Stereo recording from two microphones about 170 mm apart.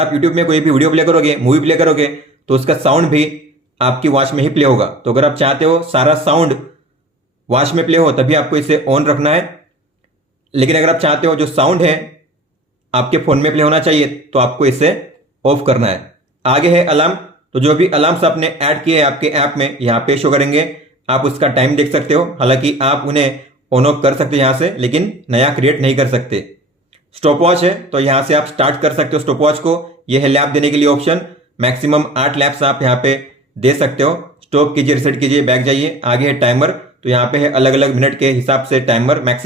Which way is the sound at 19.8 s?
35° right (ahead or behind).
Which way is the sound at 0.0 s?
35° right (ahead or behind).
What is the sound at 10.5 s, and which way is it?
A man's voice, 35° right (ahead or behind).